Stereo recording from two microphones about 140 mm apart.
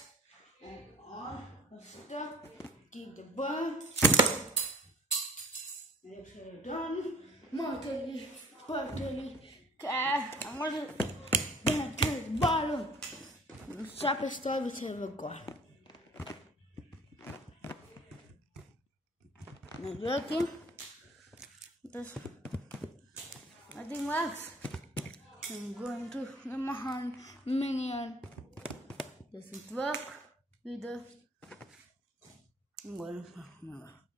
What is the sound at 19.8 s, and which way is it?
Speech, 45° left (ahead or behind).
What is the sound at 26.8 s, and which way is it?
Speech, 30° left (ahead or behind).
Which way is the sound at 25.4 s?
Centre (ahead or behind).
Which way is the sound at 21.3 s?
Centre (ahead or behind).